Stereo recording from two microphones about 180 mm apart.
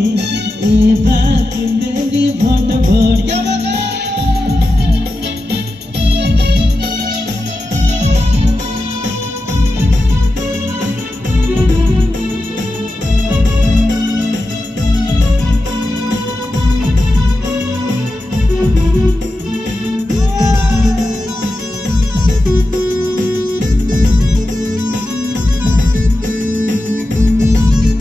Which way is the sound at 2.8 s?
60° right (ahead or behind).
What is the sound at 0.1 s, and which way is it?
Music, 75° right (ahead or behind).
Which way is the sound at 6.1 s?
65° right (ahead or behind).